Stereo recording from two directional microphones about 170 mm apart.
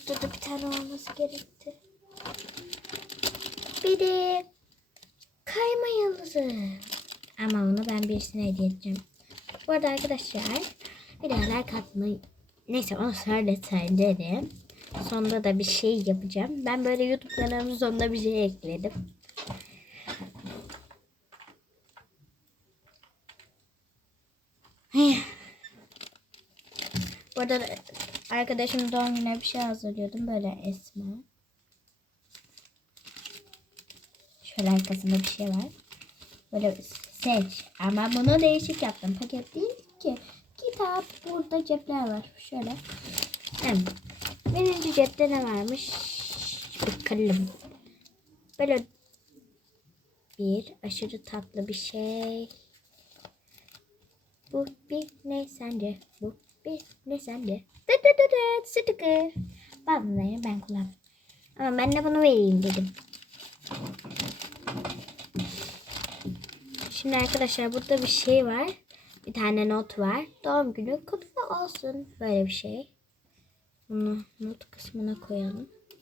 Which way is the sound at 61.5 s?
Centre (ahead or behind).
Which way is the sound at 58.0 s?
Centre (ahead or behind).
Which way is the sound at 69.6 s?
5° right (ahead or behind).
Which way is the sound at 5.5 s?
5° left (ahead or behind).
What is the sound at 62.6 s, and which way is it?
Speech, 35° left (ahead or behind).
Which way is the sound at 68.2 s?
Centre (ahead or behind).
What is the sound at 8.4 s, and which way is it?
Speech, centre (ahead or behind).